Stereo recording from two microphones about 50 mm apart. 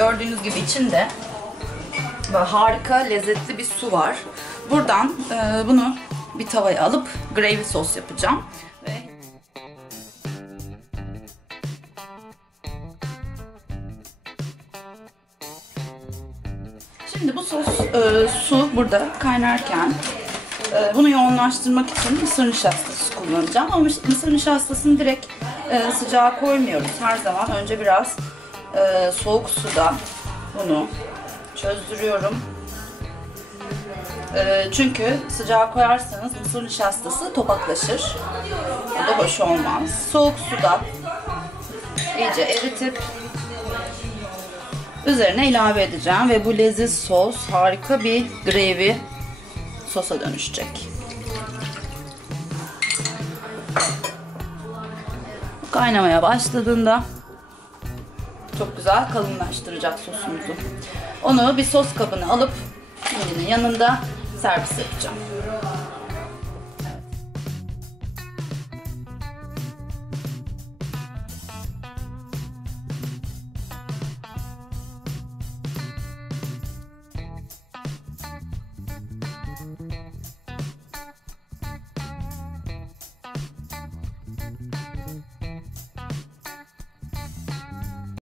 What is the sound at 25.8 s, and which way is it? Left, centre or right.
Speech, centre.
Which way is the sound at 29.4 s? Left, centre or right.
Centre.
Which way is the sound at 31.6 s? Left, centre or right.
Right.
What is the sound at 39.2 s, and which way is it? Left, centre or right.
Speech, centre.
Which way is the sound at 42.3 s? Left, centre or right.
Centre.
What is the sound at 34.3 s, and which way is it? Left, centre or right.
Speech, centre.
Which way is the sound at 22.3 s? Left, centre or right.
Centre.